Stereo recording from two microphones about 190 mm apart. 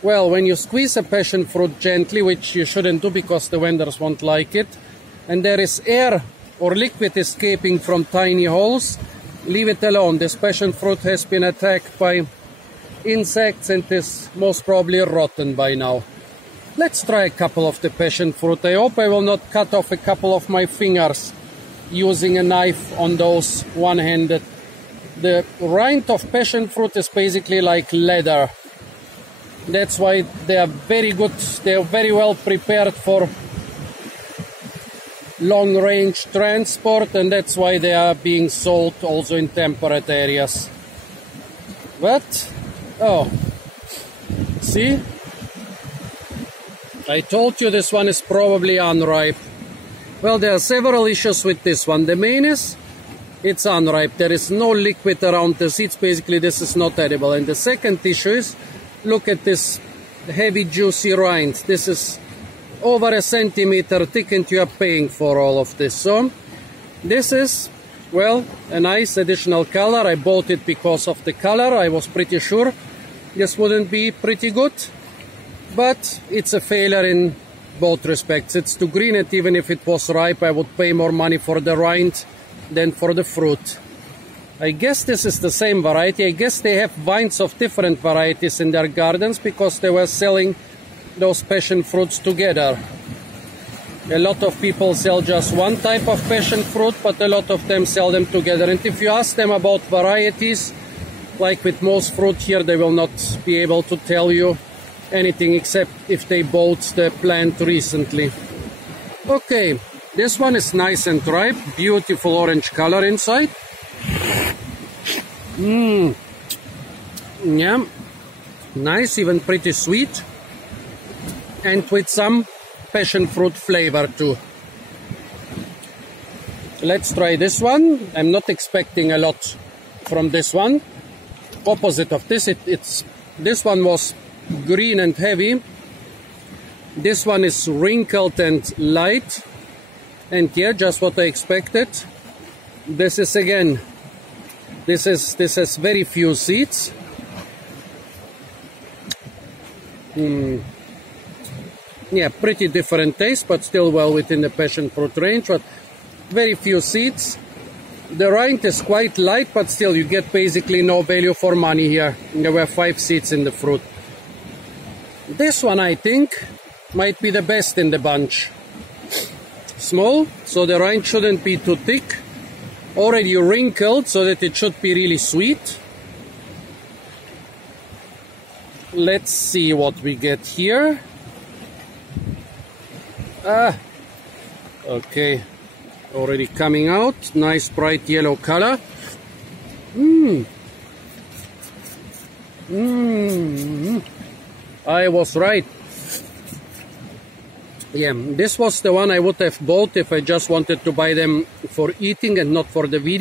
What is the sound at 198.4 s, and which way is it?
Speech, 20° right (ahead or behind).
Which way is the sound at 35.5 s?
20° right (ahead or behind).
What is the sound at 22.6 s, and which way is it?
Speech, 25° right (ahead or behind).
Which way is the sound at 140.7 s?
20° right (ahead or behind).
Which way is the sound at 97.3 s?
25° right (ahead or behind).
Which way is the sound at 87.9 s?
15° right (ahead or behind).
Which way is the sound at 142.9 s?
15° right (ahead or behind).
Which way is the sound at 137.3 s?
15° right (ahead or behind).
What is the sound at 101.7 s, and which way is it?
Speech, 20° right (ahead or behind).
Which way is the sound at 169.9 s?
20° right (ahead or behind).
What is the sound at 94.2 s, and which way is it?
Speech, 20° right (ahead or behind).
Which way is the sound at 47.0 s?
35° right (ahead or behind).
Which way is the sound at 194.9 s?
15° right (ahead or behind).